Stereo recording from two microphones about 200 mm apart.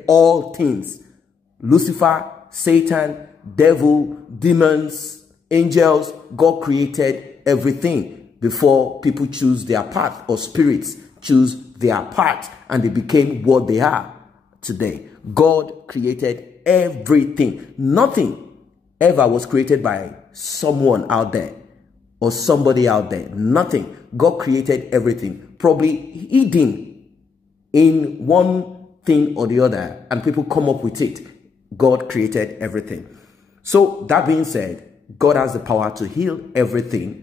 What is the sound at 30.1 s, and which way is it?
A man's voice, 15° right (ahead or behind).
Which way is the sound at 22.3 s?
20° right (ahead or behind).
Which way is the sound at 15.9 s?
15° right (ahead or behind).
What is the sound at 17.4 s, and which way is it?
Speech, centre (ahead or behind).